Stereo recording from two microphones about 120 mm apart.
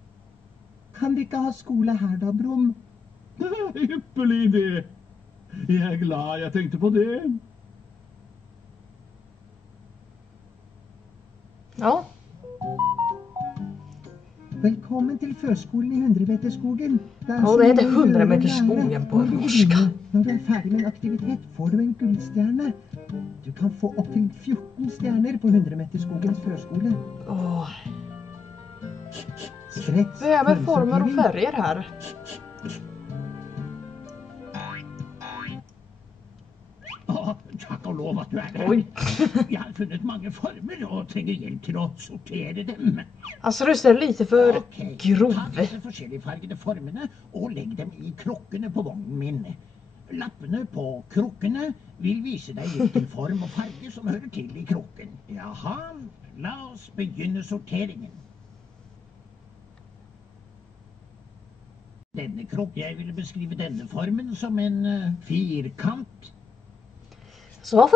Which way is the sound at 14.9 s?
20° right (ahead or behind).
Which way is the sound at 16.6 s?
15° right (ahead or behind).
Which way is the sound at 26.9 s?
Centre (ahead or behind).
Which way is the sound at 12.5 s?
20° right (ahead or behind).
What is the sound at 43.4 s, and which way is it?
Speech, centre (ahead or behind).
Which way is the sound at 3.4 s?
20° right (ahead or behind).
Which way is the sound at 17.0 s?
Centre (ahead or behind).